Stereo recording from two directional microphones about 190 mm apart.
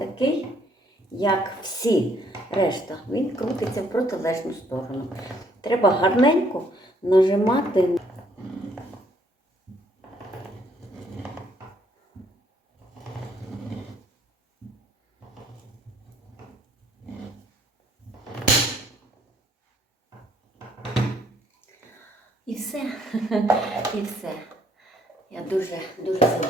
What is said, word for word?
такий, як всі решта, він крутиться в протилежну сторону. Треба гарненько нажимати. І все, і все. Я дуже, дуже задоволена.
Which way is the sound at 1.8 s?
20° left (ahead or behind).